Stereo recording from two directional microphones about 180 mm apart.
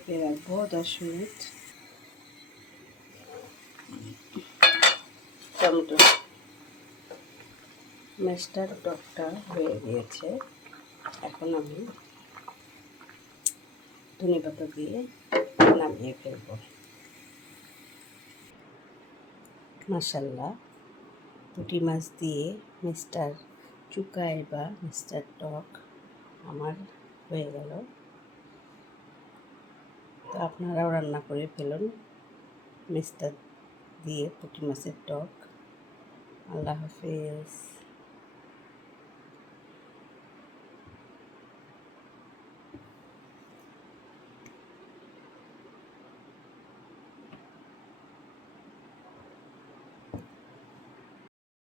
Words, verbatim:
রাখবো দশ minute. Tomato ম্যাশটার টকটা হয়ে গিয়েছে, এখন আমি ধনে পাতা দিয়ে নামিয়ে ফেলব। মাশাআল্লাহ, পুঁটি মাছ দিয়ে মিস্টার চুকাই বা মিস্টার টক আমার হয়ে গেল। তো আপনারাও রান্না করে ফেলুন মিস্টার দিয়ে পুঁটি মাছের টক। আল্লাহ হাফেজ।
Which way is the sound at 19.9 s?
15° left (ahead or behind).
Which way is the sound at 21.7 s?
15° left (ahead or behind).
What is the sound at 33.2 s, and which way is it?
A woman's voice, 10° left (ahead or behind).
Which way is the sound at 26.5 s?
10° left (ahead or behind).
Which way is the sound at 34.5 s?
10° left (ahead or behind).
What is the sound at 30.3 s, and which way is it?
A woman's voice, 15° left (ahead or behind).